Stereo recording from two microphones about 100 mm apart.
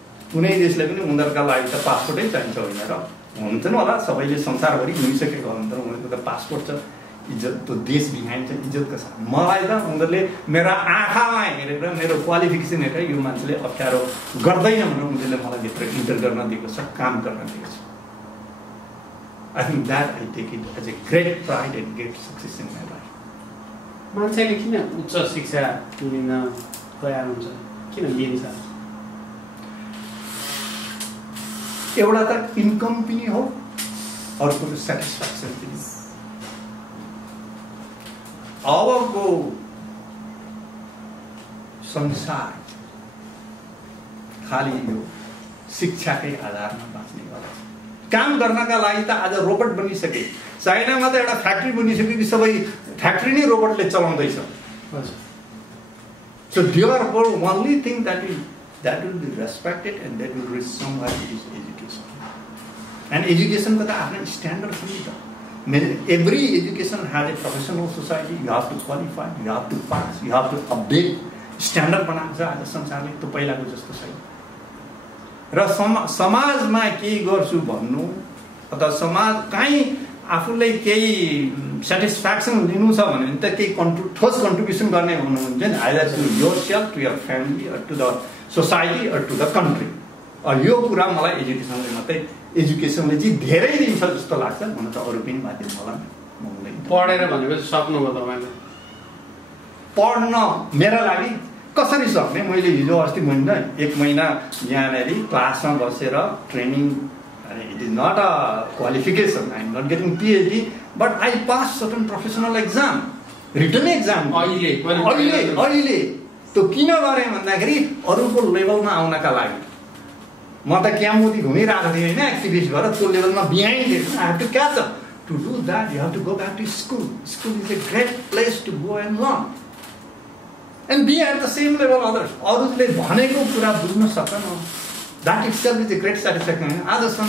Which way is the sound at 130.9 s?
15° right (ahead or behind).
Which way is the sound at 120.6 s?
10° right (ahead or behind).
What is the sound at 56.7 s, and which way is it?
A man's voice, 15° right (ahead or behind).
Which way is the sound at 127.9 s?
10° right (ahead or behind).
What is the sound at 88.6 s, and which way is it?
A man's voice, 5° right (ahead or behind).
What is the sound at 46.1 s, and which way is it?
A man's voice, 10° right (ahead or behind).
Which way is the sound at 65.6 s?
10° right (ahead or behind).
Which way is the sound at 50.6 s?
15° right (ahead or behind).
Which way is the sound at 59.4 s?
15° right (ahead or behind).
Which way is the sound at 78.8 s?
15° right (ahead or behind).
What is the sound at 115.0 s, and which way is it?
A man's voice, 10° right (ahead or behind).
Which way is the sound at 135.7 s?
10° right (ahead or behind).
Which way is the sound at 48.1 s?
15° right (ahead or behind).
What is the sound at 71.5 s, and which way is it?
A man's voice, 15° right (ahead or behind).